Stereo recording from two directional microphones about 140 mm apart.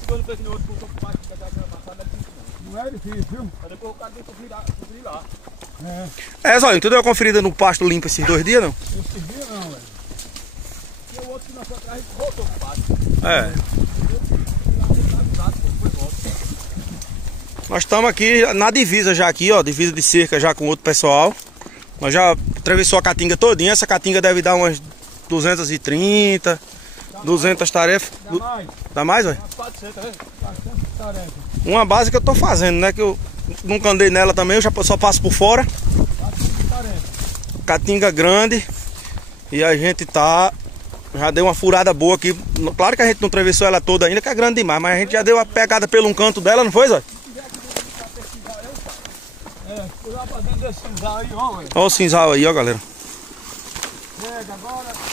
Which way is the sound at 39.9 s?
25° left (ahead or behind).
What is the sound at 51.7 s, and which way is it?
Speech, 10° left (ahead or behind).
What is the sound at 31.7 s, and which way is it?
Speech, 15° left (ahead or behind).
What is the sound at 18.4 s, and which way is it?
Speech, 10° left (ahead or behind).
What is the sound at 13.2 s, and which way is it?
Speech, 10° left (ahead or behind).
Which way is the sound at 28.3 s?
25° left (ahead or behind).